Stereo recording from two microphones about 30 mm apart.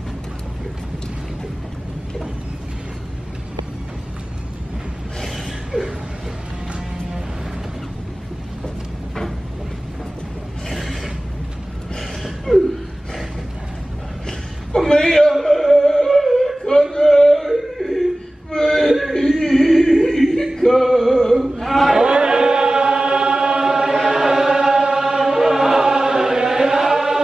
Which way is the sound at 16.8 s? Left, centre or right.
Centre.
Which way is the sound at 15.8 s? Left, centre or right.
Left.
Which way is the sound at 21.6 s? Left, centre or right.
Centre.